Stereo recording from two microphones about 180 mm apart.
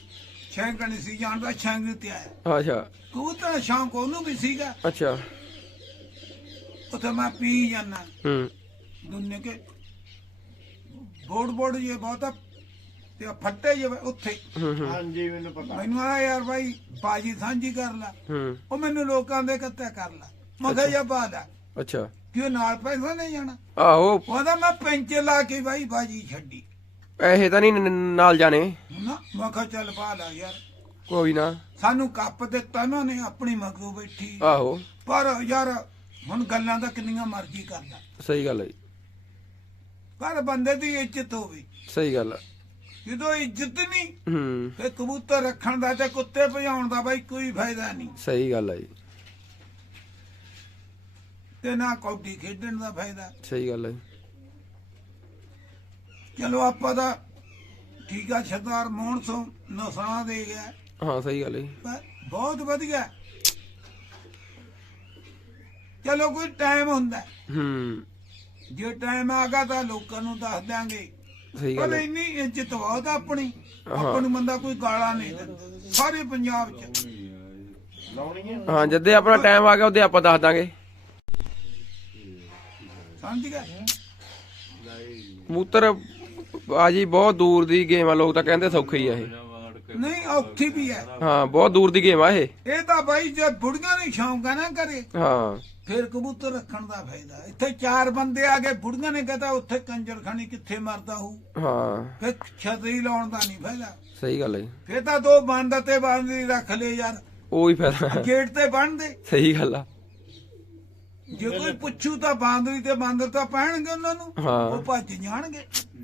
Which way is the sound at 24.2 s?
10° right (ahead or behind).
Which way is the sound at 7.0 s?
15° right (ahead or behind).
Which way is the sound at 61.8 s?
10° right (ahead or behind).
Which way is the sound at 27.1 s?
5° left (ahead or behind).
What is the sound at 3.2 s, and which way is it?
Speech, 15° right (ahead or behind).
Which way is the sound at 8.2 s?
5° left (ahead or behind).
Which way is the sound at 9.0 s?
10° right (ahead or behind).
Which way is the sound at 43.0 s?
5° right (ahead or behind).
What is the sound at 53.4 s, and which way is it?
A man's voice, 5° left (ahead or behind).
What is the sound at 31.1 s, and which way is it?
Speech, 10° left (ahead or behind).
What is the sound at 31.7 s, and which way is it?
A man's voice, 15° right (ahead or behind).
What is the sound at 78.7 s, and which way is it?
A man's voice, 5° left (ahead or behind).